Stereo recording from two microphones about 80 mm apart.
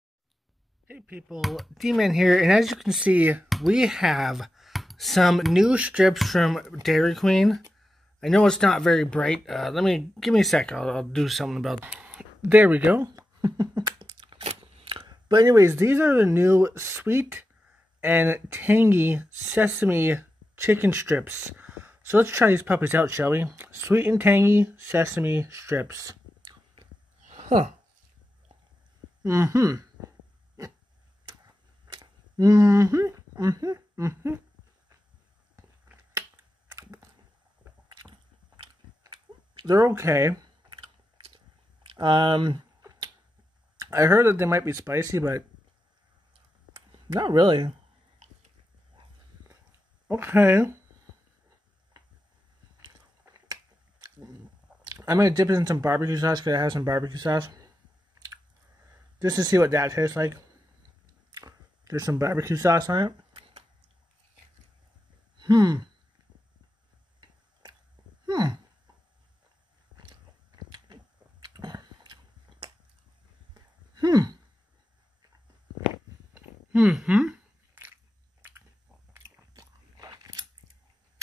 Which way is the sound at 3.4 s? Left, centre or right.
Centre.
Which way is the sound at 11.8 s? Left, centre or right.
Centre.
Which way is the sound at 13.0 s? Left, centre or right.
Right.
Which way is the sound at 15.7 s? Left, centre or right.
Right.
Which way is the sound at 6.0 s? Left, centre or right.
Centre.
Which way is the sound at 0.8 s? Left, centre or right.
Right.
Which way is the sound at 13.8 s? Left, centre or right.
Right.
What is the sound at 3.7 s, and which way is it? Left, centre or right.
Speech, centre.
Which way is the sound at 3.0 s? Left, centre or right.
Centre.